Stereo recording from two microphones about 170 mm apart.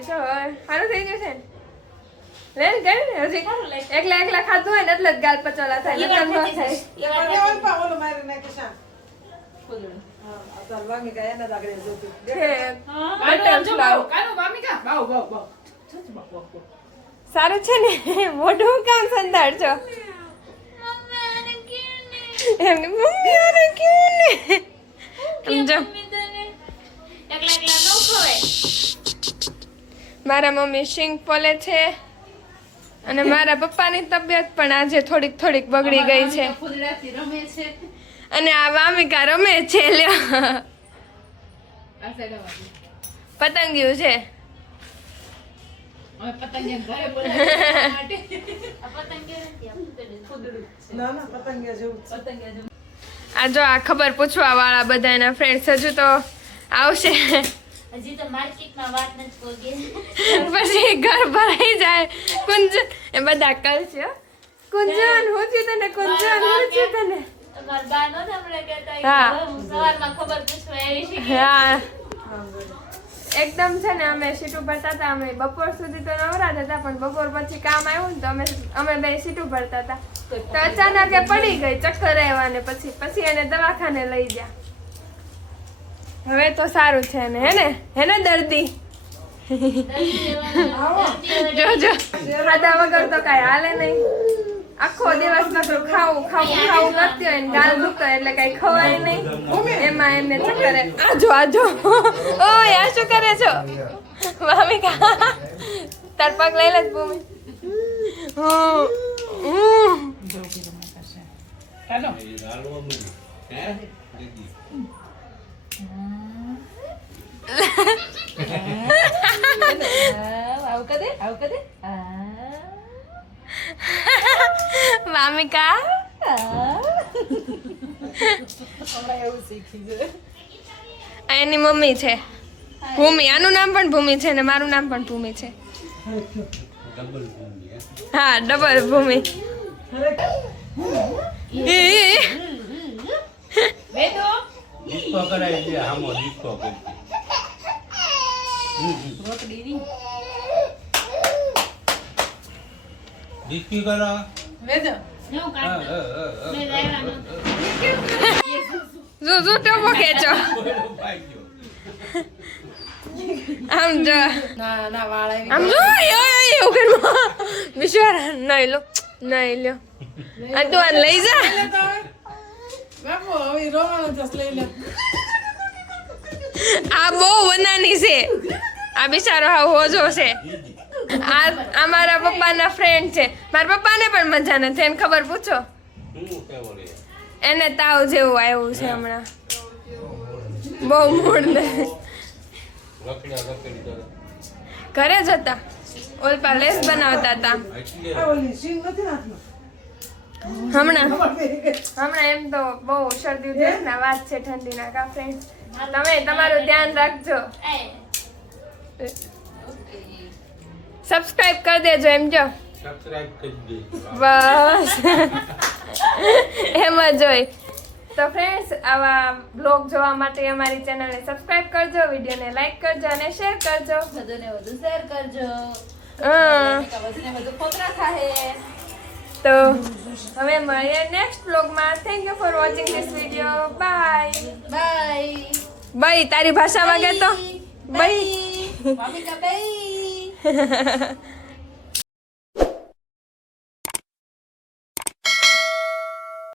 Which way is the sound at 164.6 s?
40° right (ahead or behind).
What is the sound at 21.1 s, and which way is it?
Child singing, 10° left (ahead or behind).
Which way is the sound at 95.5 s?
10° right (ahead or behind).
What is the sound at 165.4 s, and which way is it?
Speech, 5° left (ahead or behind).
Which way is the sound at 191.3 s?
25° left (ahead or behind).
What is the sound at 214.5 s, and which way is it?
Speech, 25° left (ahead or behind).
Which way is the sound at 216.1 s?
5° left (ahead or behind).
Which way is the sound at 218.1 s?
5° right (ahead or behind).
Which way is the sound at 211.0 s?
5° left (ahead or behind).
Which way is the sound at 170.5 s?
10° right (ahead or behind).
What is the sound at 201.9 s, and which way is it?
Speech, 15° right (ahead or behind).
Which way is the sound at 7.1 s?
35° right (ahead or behind).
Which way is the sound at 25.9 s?
40° left (ahead or behind).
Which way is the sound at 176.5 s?
5° right (ahead or behind).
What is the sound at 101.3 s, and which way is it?
A woman's voice, 5° left (ahead or behind).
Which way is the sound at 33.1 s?
5° left (ahead or behind).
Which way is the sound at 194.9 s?
15° left (ahead or behind).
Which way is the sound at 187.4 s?
15° left (ahead or behind).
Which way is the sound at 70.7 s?
5° left (ahead or behind).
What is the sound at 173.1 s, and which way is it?
A man's voice, 50° right (ahead or behind).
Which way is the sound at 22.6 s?
10° left (ahead or behind).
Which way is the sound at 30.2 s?
Centre (ahead or behind).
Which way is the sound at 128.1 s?
Centre (ahead or behind).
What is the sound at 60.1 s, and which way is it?
Speech, centre (ahead or behind).